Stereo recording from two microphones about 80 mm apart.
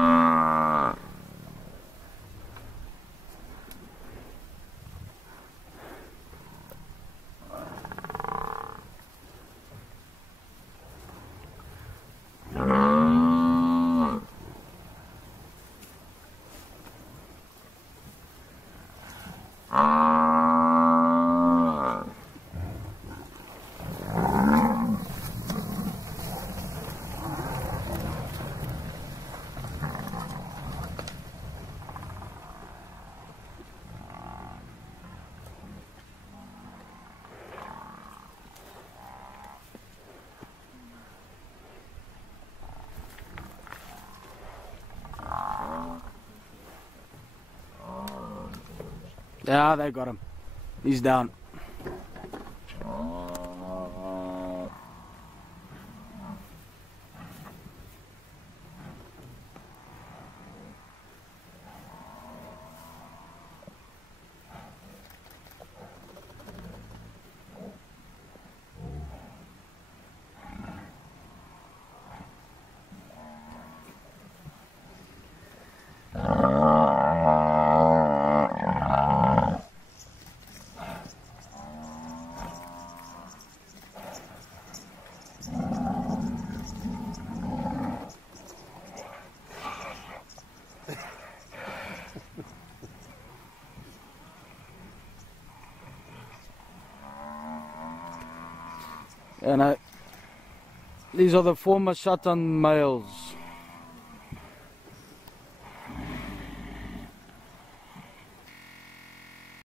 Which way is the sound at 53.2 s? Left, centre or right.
Centre.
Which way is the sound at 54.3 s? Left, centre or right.
Centre.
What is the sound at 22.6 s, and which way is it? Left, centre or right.
Roaring cats, right.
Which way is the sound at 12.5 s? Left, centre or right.
Centre.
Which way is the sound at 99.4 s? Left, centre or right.
Centre.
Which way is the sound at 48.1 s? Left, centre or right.
Centre.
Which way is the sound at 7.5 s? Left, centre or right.
Right.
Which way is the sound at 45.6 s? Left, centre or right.
Right.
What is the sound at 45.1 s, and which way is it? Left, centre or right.
Frog, right.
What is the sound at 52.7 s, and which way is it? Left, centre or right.
Cat, centre.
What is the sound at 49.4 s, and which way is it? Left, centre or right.
Speech, centre.